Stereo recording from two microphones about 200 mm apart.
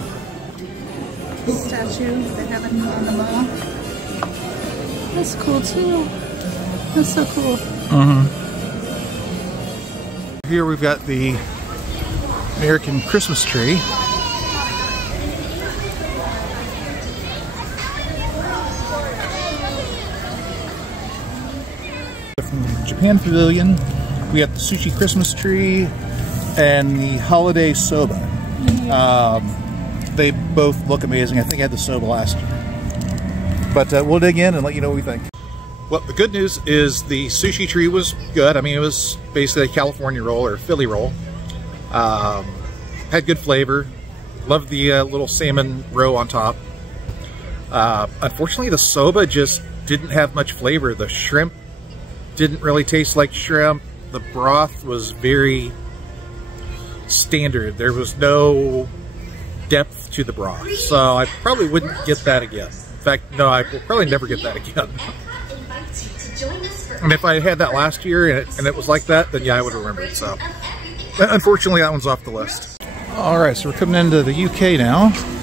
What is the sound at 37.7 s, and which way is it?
Speech, 5° right (ahead or behind).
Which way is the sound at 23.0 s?
25° right (ahead or behind).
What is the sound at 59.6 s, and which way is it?
Speech, 10° right (ahead or behind).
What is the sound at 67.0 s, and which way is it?
Speech, 5° right (ahead or behind).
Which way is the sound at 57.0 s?
10° right (ahead or behind).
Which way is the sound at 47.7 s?
10° right (ahead or behind).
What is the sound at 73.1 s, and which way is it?
Speech, centre (ahead or behind).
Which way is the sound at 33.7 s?
10° right (ahead or behind).